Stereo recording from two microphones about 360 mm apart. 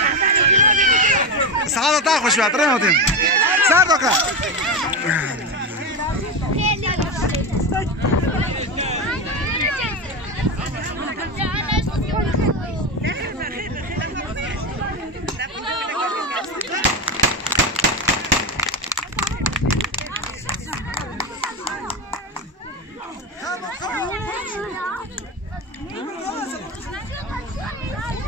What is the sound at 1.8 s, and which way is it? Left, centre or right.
Speech, centre.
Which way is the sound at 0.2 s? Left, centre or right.
Right.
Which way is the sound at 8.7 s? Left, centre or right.
Centre.